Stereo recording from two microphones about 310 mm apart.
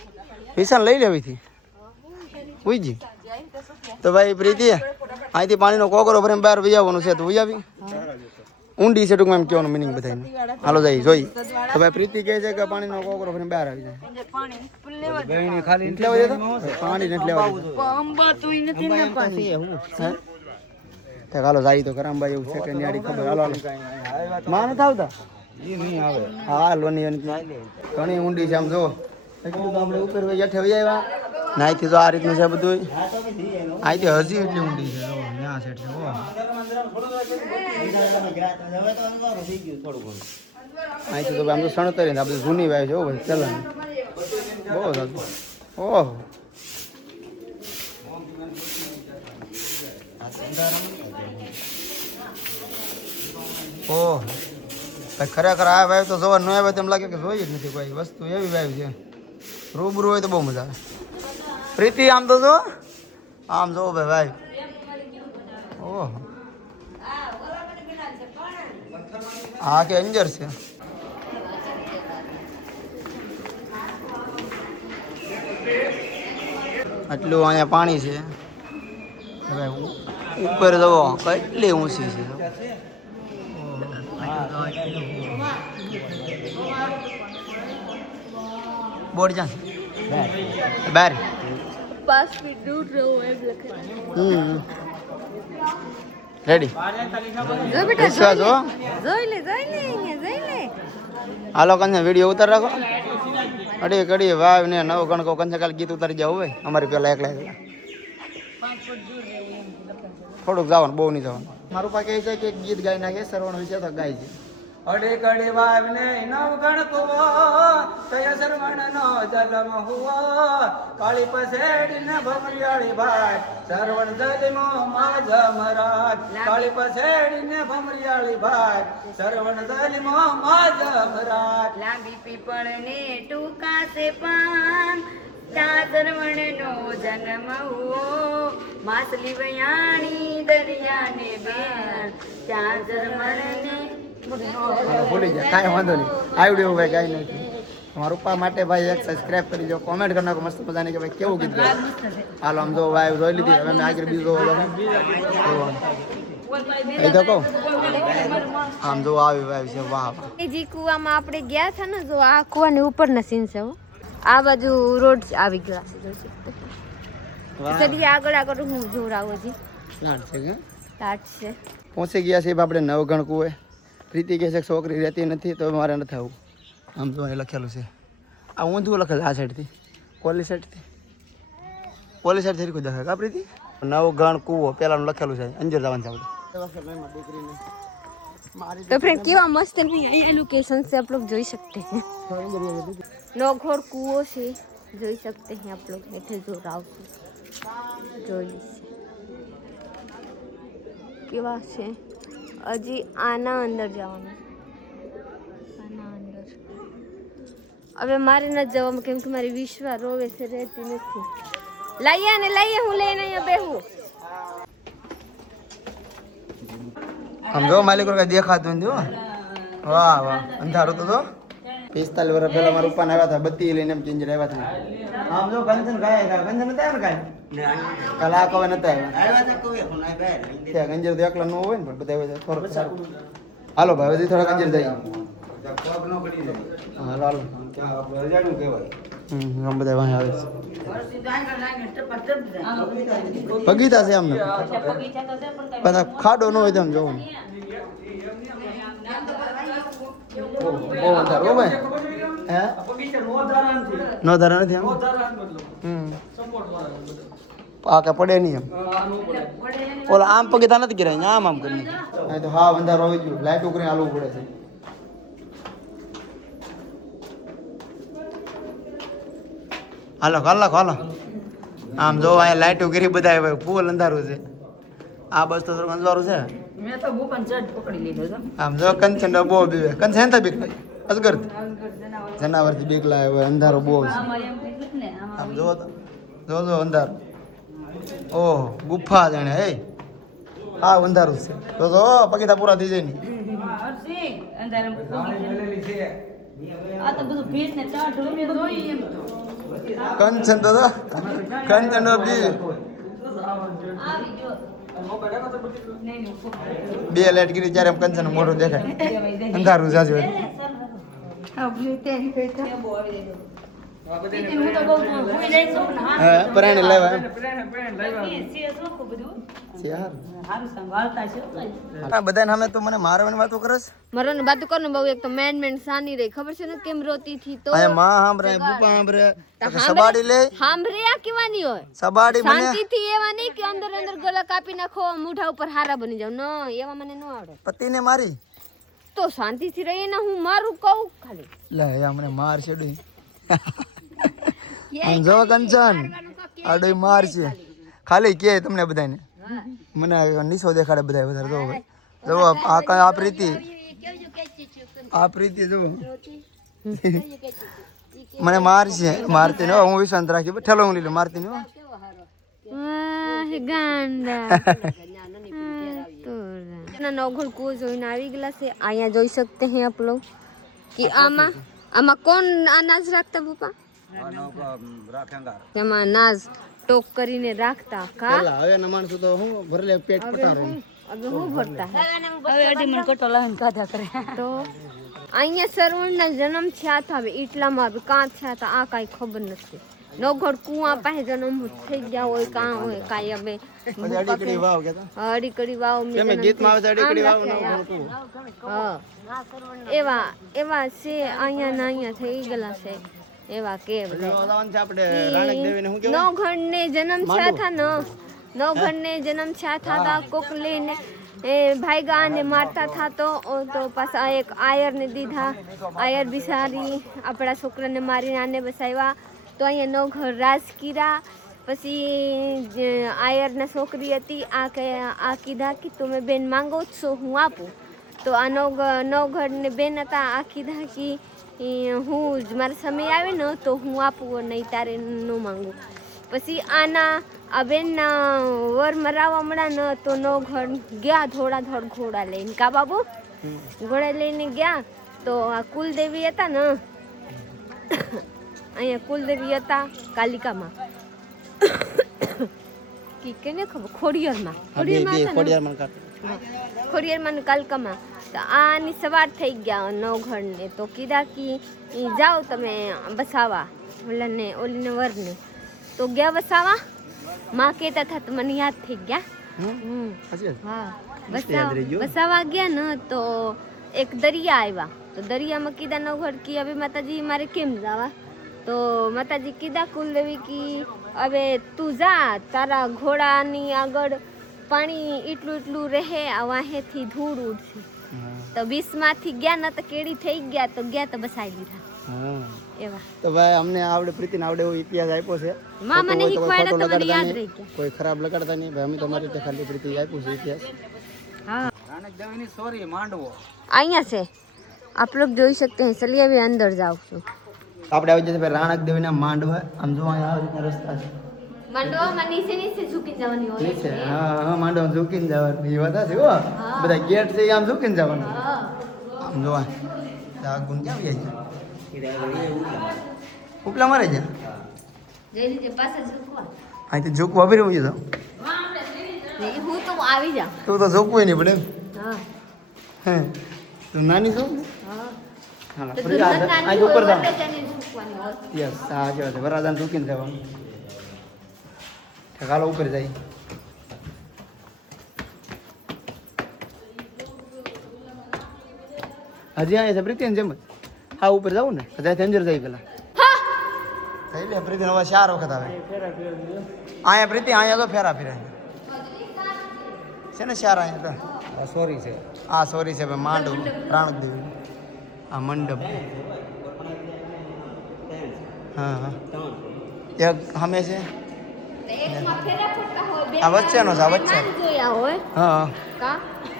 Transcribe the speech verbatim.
પૈસા લઈ લેવી ઉઈજી તો ભાઈ પ્રીતિ અહીંથી પાણીનો કોકરો ભરીને બહાર વૈયાવાનું છે તો વૈયાવી ઊંડી છે ટૂંકમાં એમ કહેવાનું મિનિંગ બધાને હાલો જાય જોઈ તો ભાઈ પ્રીતિ કહે છે કે પાણીનો કોકરો ભરીને બહાર આવી જાય ખાલી એટલે પાણી નથી લેવા હાલો જાય તો કરામભાઈ એવું છે કે નિયાડી ખબર હાલો હાલો માં નથી આવતા હા લોની ઘણી ઊંડી છે આમ જો આપણે ઉપર હેઠે આવ્યા નાઈથી તો આ રીતનું છે બધું અહીંથી હજી એટલી ઊંડી છે ત્યાં છે એટલે અહીંથી તો આમ તો સણતરી આ બધું જૂની વાય છે હો ભાઈ ચલણ બહુ સારું ઓહો ઓહ ખરેખર આ વાય તો જોવા ન આવે તેમ લાગે કે જોઈ જ નથી કોઈ વસ્તુ એવી વાય છે રૂબરૂ હોય તો બહુ મજા આવે પ્રીતિ આમ તો જો આમ જો ભાઈ ભાઈ ઓહો હા કે અંજર છે આટલું અહીંયા પાણી છે ઉપર જવો કેટલી ઊંચી છે બોર્ડ જા બાર पाँच फीट दूर रहो है हम्म रेडी जो बेटा जो जो જોઈ લે જોઈ લે જોઈ લે હાલો કંને વિડિયો ઉતાર રાખો અડી કડી વાવ ને નવ ગણકો કંને કાલ ગીત ઉતારી જાવ ભાઈ અમારી પેલા એકલા એકલા પાંચ ફૂટ દૂર રહેવું એમ થોડુંક જવાનું બહુ નહીં જવાનું મારું પા કહે છે કે ગીત ગાઈ નાખે શ્રવણ વિશે તો ગાય છે અડે કડે વાવ ને નવ ગણકો તય શરવણ નો જલમ હુઓ કાળી પસેડી ને ભમરિયાળી ભાઈ શરવણ જલમો માજ મરાજ કાળી પસેડી ને ભમરિયાળી ભાઈ શરવણ જલમો માજ મરાજ લાંબી પીપળ ને ટૂંકા સે પાન તા શરવણ નો જન્મ હુઓ માસલી વયાણી દરિયા ને બેન ત્યાં શરવણ ને ભૂલી જાય કાંઈ વાંધો નહીં આવડ્યું ભાઈ કાંઈ નથી તમારા પપ્પા માટે ભાઈ એક સબસ્ક્રાઇબ કરી દો કોમેન્ટ કરી નાખો મસ્ત મજાની કે ભાઈ કેવું ગીત ગાય હાલો આમ જો ભાઈ જોઈ લીધી હવે મેં આગળ બીજો એ તો કહું આમ જો આવી ભાઈ છે વાહ જી કુવામાં આપણે ગયા હતા ને જો આ કુવાની ઉપરના સીન છે આ બાજુ રોડ આવી ગયા છે સડી આગળ આગળ હું જોરાવો જી લાટ છે કે લાટ છે પહોંચી ગયા છે આપણે નવગણ કુએ પ્રીતિ કહે છે છોકરી રહેતી નથી તો મારે નથી આવું આમ તો અહીં લખેલું છે આ ઊંધું લખેલું આ સાઈડથી કોલી સાઈડથી કોલી સાઈડથી કોઈ દેખાય કા પ્રીતિ નવગણ કૂવો પેલાનું લખેલું છે અંજર જવાનું છે तो फ्रेंड केवा मस्त नहीं है लोकेशन से आप लोग જોઈ सकते हैं नौघोर कुओं से જોઈ सकते हैं आप लोग बैठे जो राव જોઈ કેવા છે હજી આના અંદર જવાનું આના અંદર હવે મારે ન જવામાં કેમ કે મારી વિશ્વા રોવે છે રહેતી નથી લાઈએ ને લાઈએ હું લઈને અહીંયા બેહું हम जो मालिक का देखा तो वाह वाह अंधारो तो पिस्तालीस वर्ष पहला मारा रूपा आया था बत्ती लेने में चेंज आया था हम जो कंचन गाय का कंचन नता है गाय कला को नता है आया था कोई होना है क्या गंजर देख लो नो होय ने बतावे थोड़ा सारू हालो भाई थोड़ा गंजर जाई कोब नो पड़ी जाए हां हालो क्या रजानु कहेवाय हम हम बतावे वहां आवे बगीचा से हमने पता खाडो नो હોય તેમ જોવું ઓ ઓ અંધારો ભાઈ હે બગીચા નો ધારા નથી નો ધારા નથી નો ધારા મતલબ હમ સપોર્ટ વાળા બધું આ કે પડે નહીં એમ આ નો પડે ઓલા આમ બગીચા નથી કરાય આમ આમ કરી આ તો હા અંધારો આવી ગયો લાઈટ ઉકરી આલવું પડે છે હાલો હાલો હાલો આમ જો આ લાઈટ ઉકરી બધા ફૂલ અંધારું છે આ બસ તો અંધારું છે મેં તો બુપન ચડ પકડી લીધો છે આમ જો કંચન બહુ બીવે કંચન તા બીક લાગે અજગર જનાવર થી બીક લાગે અંધારો બહુ છે આમ જો જો જો અંધારો ઓહ ગુફા જાણે હે હા અંધારું છે તો જો પગીતા પૂરા થઈ જાય ને આ તો બધું ભેટ ને ચા ઢોઈને જોઈ એમ તો કંચન તો કંચન નો બી બે લાઈટ ગીરી ત્યારે એમ કંચન મોઢું દેખાય અંધારું જાજુ પરાણે લાવ્યા બધા સામે તો મને મારવાની વાતો કરે છે મારવાની વાતો કરે ને બહુ એક તો મેન મેન સાની રહી ખબર છે ને કેમ રોતી થી તો આ માં સાંભળે બુપા સાંભળે સબાડી લે સાંભળે આ કેવાની હોય સબાડી મને શાંતિ થી એવા નહીં કે અંદર અંદર ગળા કાપી નાખો મૂઠા ઉપર હારા બની જાવ ન એવા મને ન આવડે પતિને મારી તો શાંતિ થી રહી ને હું મારું કહું ખાલી લે મને માર છેડી જો કંચન આડોય માર છે ખાલી કે તમને બધાને મને નીચો દેખાડે બધા વધારે જો જો આ આ પ્રીતિ આ પ્રીતિ જો મને માર છે મારતી ન હું વિશ્વાસ રાખી ઠેલો હું લીધો મારતી ન ગાંડા ना नौघड़ को જોઈને આવી ગલા છે અહીંયા જોઈ सकते हैं आप लोग कि આમાં આમાં કોણ અનાજ રાખતા બુપા તેમાં અનાજ ટોક કરીને રાખતા કા હવે ના માણસો તો હું ભરલે પેટ પટારે હવે હું ભરતા હવે અડી મન કટો લાવન કાધા કરે તો અહીંયા સરવણના જન્મ થયા હતા હવે એટલામાં કાં થયા હતા આ કાઈ ખબર નથી નોઘડ કુવા પાસે જન્મ થઈ ગયા હોય કાં હોય કાઈ હવે અડીકડી વાવ કેતા અડીકડી વાવ મે ગીતમાં આવે અડીકડી વાવ હા એવા એવા છે અહીંયા ના અહીંયા થઈ ગલા છે એવા કે આપણે રાણક દેવીને હું કેવું નોઘડ ને જન્મ થયા હતા ન નોઘડ ને જન્મ થયા હતા કોક લઈને ए भाई गान ने मारता था तो तो पास एक आयर ने दीधा आयर बिसारी अपना छोकरा ने मारी आने बसाव्या तो अहीं नो घर राज कीरा પછી આયર ના છોકરી હતી આ કે આ કીધા કે તમે બેન માંગો છો હું આપું તો આ નો નવઘડ ને બેન હતા આ કીધા કે હું મારો સમય આવે ને તો હું આપું નહીં તારે ન માંગું પછી આના આ બેનના વર મરાવા મળ્યા ને તો નવઘડ ગયા થોડા થોડ ઘોડા લઈને કા બાબુ ઘોડા લઈને ગયા તો આ કુલદેવી હતા ને અહીંયા કુલદેવી હતા કાલિકામાં કે કેને ખબર ખોડિયારમાં ખોડિયારમાં ખોડિયારમાં કાલિકામાં તો આની સવાર થઈ ગયા નવઘડને તો કીધા કે જાઓ તમે બસાવા ઓલાને ઓલીને વરને તો ગયા બસાવા માં કહેતા હતા તો મને યાદ થઈ ગયા હા બસાવા બસાવા ગયા ને તો એક દરિયા આવ્યા તો દરિયામાં કીધા નવઘડ કે હવે માતાજી મારે કેમ જવા તો માતાજી કીધા કુલદેવી કી હવે તું જા તારા ઘોડાની આગળ પાણી એટલું એટલું રહે આ વાહેથી ધૂળ ઉડશે તો વીસમાંથી ગયા ને તો કેડી થઈ ગયા તો ગયા તો બસાઈ દીધા એવા તો ભાઈ અમને આવડે પ્રીતિને આવડે એવો ઇતિહાસ આપ્યો છે માં મને શીખવાડે તો મને યાદ રહી ગયા કોઈ ખરાબ લગાડતા નહીં ભાઈ અમે તમારી રીતે ખાલી પ્રીતિ આપ્યું છે ઇતિહાસ હા રાણક દેવીની સોરી માંડવો અહીંયા છે आप लोग જોઈ सकते हैं चलिए अभी अंदर जाओ છું આપણે આવી જશે રાણક દેવીના માંડવા આમ જો આ રીતના રસ્તા છે માંડવામાં નીચે નીચે ઝૂકી જવાની હોય છે હા હા માંડવા ઝૂકીને જવાનું એ વાત છે હો બધા ગેટ છે આમ ઝૂકીને જવાનું હા આમ જો આ ગુણ ક્યાં આવી જાય ઉપલા મારે જા જઈ નીચે પાછા ઝૂકવા આ તો ઝૂકવા ભરી હોય જાવ ને હું તો આવી જા તું તો ઝૂકવું નહીં પડે હા હે તું નાની છો હા હાલા ફરી આ ઉપર જાવ યસ આ જો છે વરાદાન ઝૂકીને જવાનું ઠકાલો ઉપર જાય હજી આયા છે પ્રીતિન જેમ હા ઉપર જાવ ને કદાચ અંદર જાય પેલા થઈ લે પ્રીતિન હવે ચાર વખત આવે આયા પ્રીતિ આયા તો ફેરા ફેરા છે ને ચાર આયા તો આ સોરી છે આ સોરી છે ભાઈ માંડવ રાણક દેવી આ મંડપ હા હા એક હમે છે આ વચ્ચેનો છે વચ્ચે હા હા કા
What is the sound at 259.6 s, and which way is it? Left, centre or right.
A man's voice, right.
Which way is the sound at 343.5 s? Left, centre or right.
Centre.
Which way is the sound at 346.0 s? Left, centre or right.
Right.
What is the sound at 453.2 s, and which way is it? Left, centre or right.
Speech, centre.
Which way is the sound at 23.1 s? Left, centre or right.
Centre.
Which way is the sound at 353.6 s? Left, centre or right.
Left.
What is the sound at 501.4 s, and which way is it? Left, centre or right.
Speech, centre.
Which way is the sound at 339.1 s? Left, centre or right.
Centre.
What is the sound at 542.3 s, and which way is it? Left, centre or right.
Speech, centre.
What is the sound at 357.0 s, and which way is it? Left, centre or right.
A man's voice, left.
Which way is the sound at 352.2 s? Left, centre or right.
Centre.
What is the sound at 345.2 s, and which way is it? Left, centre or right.
Speech, centre.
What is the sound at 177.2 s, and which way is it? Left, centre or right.
Speech, centre.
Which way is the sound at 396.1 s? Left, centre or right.
Right.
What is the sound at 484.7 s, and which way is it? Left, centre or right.
Speech, centre.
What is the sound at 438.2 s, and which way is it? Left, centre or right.
Speech, centre.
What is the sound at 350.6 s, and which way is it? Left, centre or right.
Speech, centre.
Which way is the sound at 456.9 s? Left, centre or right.
Centre.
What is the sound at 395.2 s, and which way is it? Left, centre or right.
Speech, centre.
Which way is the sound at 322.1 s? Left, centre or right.
Centre.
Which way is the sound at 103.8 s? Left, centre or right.
Centre.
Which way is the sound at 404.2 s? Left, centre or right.
Right.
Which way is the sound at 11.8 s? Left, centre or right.
Right.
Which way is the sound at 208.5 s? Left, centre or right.
Centre.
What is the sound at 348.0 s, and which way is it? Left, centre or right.
A man's voice, centre.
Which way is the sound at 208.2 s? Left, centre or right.
Centre.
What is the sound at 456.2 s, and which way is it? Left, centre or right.
Speech, left.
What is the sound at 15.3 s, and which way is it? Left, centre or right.
Speech, right.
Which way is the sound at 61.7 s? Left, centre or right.
Centre.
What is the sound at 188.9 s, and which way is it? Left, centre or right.
A woman's voice, centre.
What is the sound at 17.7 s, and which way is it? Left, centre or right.
Speech, centre.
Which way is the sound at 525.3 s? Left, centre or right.
Left.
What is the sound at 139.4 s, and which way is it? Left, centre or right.
Speech, centre.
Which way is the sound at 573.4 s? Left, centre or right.
Centre.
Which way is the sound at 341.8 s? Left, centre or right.
Centre.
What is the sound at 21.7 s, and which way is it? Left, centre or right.
Speech, right.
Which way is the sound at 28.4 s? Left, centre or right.
Centre.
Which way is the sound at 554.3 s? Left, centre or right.
Centre.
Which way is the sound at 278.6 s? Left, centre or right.
Centre.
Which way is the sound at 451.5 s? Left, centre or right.
Centre.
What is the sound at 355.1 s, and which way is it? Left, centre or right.
A man's voice, centre.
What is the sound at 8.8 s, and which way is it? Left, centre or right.
A man's voice, centre.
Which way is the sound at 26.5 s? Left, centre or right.
Centre.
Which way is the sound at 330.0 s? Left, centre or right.
Centre.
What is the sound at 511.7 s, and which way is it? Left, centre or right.
A man's voice, centre.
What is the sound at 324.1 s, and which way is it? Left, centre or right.
Speech, centre.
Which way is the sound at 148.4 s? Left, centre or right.
Centre.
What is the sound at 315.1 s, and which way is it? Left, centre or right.
A man's voice, right.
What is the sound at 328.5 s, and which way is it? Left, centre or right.
Speech, left.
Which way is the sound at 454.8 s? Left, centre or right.
Right.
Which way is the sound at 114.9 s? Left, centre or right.
Centre.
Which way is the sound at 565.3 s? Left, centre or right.
Centre.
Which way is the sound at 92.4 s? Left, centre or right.
Right.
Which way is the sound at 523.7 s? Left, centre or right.
Centre.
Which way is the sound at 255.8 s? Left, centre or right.
Centre.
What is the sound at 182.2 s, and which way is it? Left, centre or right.
Speech, centre.